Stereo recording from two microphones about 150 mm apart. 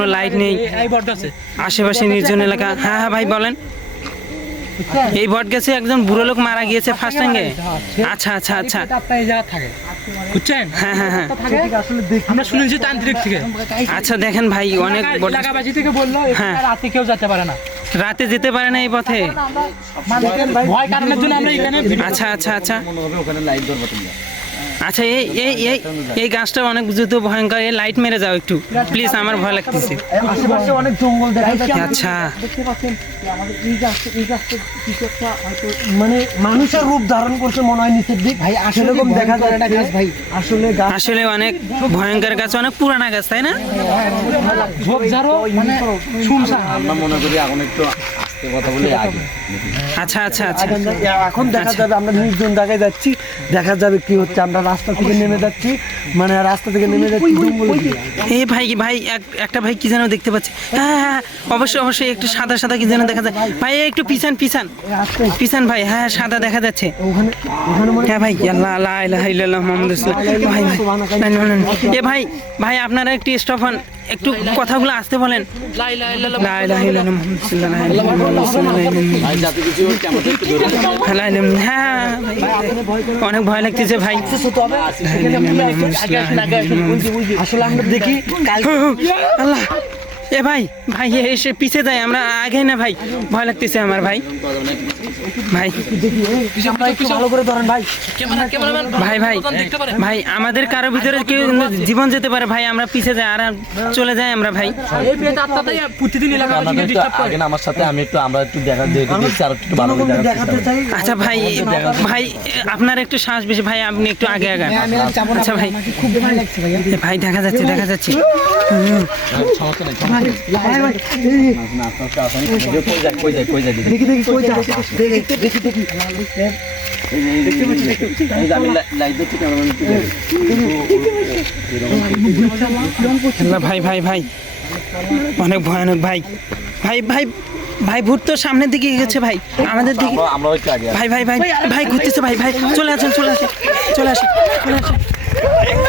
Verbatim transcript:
Light নেই, আশেপাশে নির্জন এলাকা। হ্যাঁ হ্যাঁ ভাই বলেন। এই বট গাছে একজন বুড়ো লোক মারা গিয়েছে ফার্স্ট টাইমে। আচ্ছা আচ্ছা আচ্ছা বুঝছেন। হ্যাঁ হ্যাঁ হ্যাঁ আমরা শুনেছি তান্ত্রিক থেকে। আচ্ছা দেখেন ভাই অনেক এলাকাবাসী থেকে বললো রাতে কেউ যেতে পারে না, রাতে যেতে পারে না এই পথে ভয় কারণের জন্য আমরা এখানে। আচ্ছা আচ্ছা আচ্ছা আচ্ছা এই এই এই এই গাছটা অনেক যুদ্ধ ভয়ঙ্কর, এই লাইট মেরে যাও একটু প্লিজ, আমার ভয় লাগতেছে। আশেপাশে অনেক জঙ্গল দেখা যাচ্ছে। আচ্ছা দেখতে পাচ্ছেন আমাদের এই গাছটা এই গাছটা কিছু একটা হয়তো মানে মানুষের রূপ ধারণ করছে মনে হয় নিচের দিক ভাই, আসলে এরকম দেখা যায় এটা গাছ ভাই। আসলে গাছ আসলে অনেক ভয়ঙ্কর গাছ, অনেক পুরানা গাছ তাই না? ঝোপঝাড়ও মানে শুনশান। আমরা মনে করি এখন একটু কথা বলি আগে। আচ্ছা আচ্ছা আচ্ছা এখন দেখা যাবে আমরা নির্জন জায়গায় যাচ্ছি, দেখা যাবে কি হচ্ছে। আমরা রাস্তা থেকে নেমে যাচ্ছি, মানে রাস্তা থেকে নেমে যাচ্ছি এই ভাই কি ভাই একটা ভাই কি যেন দেখতে পাচ্ছি। হ্যাঁ হ্যাঁ অবশ্যই অবশ্যই একটু সাদা সাদা কি যেন দেখা যায় ভাই, একটু পিছান পিছান পিছান ভাই। হ্যাঁ সাদা দেখা যাচ্ছে ওখানে। হ্যাঁ ভাই আল্লাহ লা ইলাহা ইল্লাল্লাহ মুহাম্মাদুর রাসূলুল্লাহ। ভাই ভাই এ ভাই ভাই আপনারা একটু স্টপ হন, একটু কথাগুলো আসতে বলেন। লা ইলাহা ইল্লাল্লাহ লা ইলাহা ইল্লাল্লাহ মুহাম্মাদুর রাসূলুল্লাহ। হ্যাঁ অনেক ভয় লাগতেছে ভাই। আসলে আমরা দেখি আল্লাহ এ ভাই ভাই এসে পিছিয়ে যায়, আমরা আগে না ভাই, ভয় লাগতেছে আমার ভাই। ভাই ভাই ভাই ভাই আমাদের কারো ভিতরে কেউ জীবন যেতে পারে ভাই, আমরা পিছিয়ে যাই আর চলে যাই আমরা ভাই। আমার সাথে আমি একটু আমরা একটু দেখা আচ্ছা ভাই ভাই আপনার একটু শ্বাস বেশি ভাই, আপনি একটু আগে আগে। আচ্ছা ভাই ভাই দেখা যাচ্ছে দেখা যাচ্ছে ভাই ভাই ভাই অনেক ভয়ানক ভাই। ভাই ভাই ভাই ভূত তো সামনের দিকে গেছে ভাই, আমাদের দিকে। ভাই ভাই ভাই ভাই ঘুরতেছে ভাই, ভাই চলে আসেন চলে আসেন চলে আসেন চলে আসেন।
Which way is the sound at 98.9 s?
5° left (ahead or behind).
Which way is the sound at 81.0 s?
10° left (ahead or behind).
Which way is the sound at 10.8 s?
Centre (ahead or behind).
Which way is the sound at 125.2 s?
55° left (ahead or behind).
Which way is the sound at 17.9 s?
5° left (ahead or behind).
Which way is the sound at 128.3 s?
40° left (ahead or behind).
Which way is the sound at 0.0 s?
Centre (ahead or behind).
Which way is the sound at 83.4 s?
5° left (ahead or behind).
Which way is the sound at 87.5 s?
70° left (ahead or behind).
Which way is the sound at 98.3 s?
50° left (ahead or behind).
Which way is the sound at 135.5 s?
Centre (ahead or behind).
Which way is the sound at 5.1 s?
Centre (ahead or behind).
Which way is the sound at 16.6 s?
55° left (ahead or behind).